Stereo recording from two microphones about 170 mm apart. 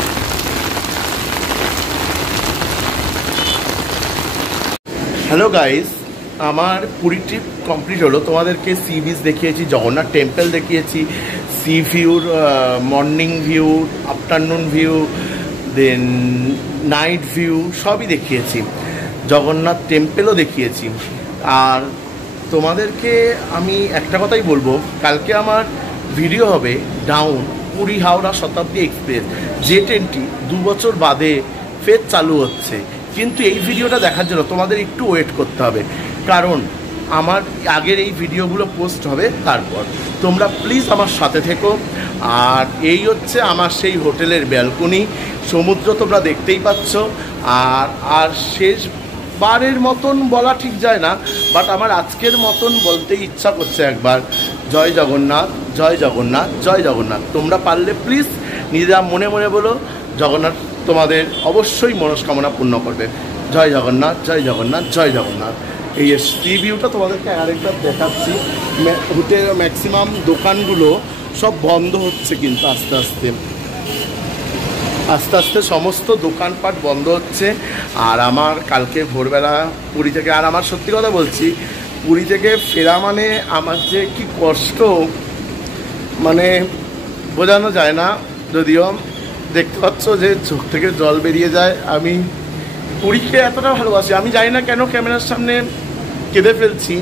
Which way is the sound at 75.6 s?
10° right (ahead or behind).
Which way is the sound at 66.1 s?
5° right (ahead or behind).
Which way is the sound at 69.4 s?
40° right (ahead or behind).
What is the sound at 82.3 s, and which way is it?
Speech, 10° left (ahead or behind).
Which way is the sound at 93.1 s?
5° left (ahead or behind).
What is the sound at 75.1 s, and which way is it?
Speech, 30° right (ahead or behind).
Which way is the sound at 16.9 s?
10° left (ahead or behind).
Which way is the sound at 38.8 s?
15° left (ahead or behind).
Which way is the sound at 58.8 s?
5° left (ahead or behind).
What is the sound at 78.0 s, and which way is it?
Speech, 10° left (ahead or behind).